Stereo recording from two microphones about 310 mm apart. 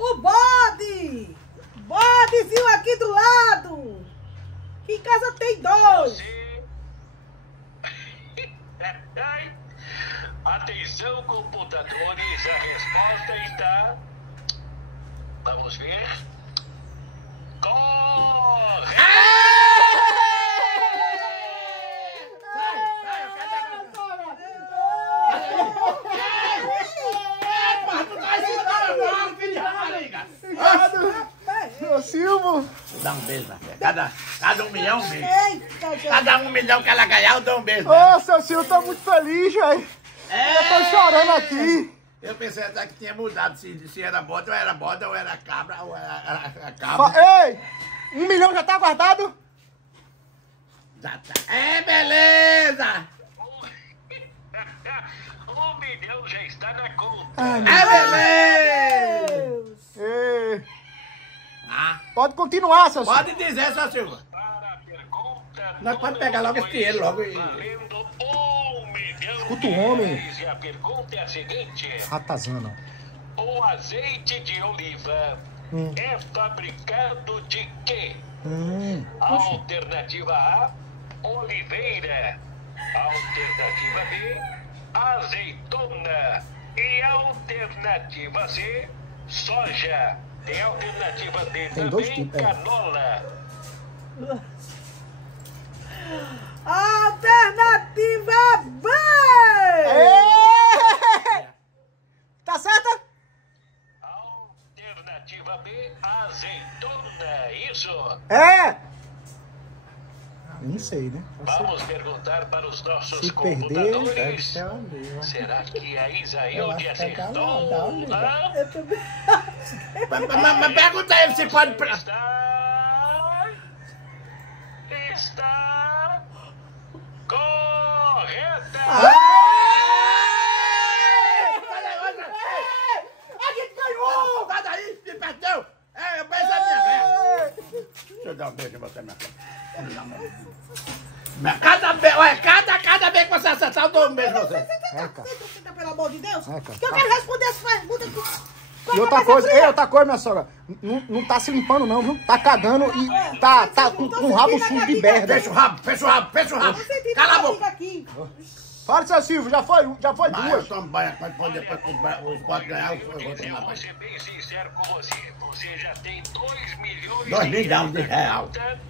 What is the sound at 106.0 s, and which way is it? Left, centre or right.
Music, left.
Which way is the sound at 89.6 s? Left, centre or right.
Left.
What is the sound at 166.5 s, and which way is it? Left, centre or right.
Speech, left.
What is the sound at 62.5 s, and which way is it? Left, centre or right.
Speech, centre.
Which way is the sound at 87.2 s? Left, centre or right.
Left.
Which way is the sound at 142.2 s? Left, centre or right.
Centre.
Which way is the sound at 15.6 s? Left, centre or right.
Left.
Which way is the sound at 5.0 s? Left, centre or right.
Centre.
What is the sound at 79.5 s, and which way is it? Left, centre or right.
Speech, left.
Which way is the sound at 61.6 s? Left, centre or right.
Centre.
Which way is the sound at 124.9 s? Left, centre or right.
Left.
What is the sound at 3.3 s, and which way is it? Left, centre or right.
Baby cry, centre.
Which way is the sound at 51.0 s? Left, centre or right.
Centre.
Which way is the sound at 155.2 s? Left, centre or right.
Centre.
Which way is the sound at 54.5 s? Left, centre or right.
Left.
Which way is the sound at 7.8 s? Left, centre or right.
Left.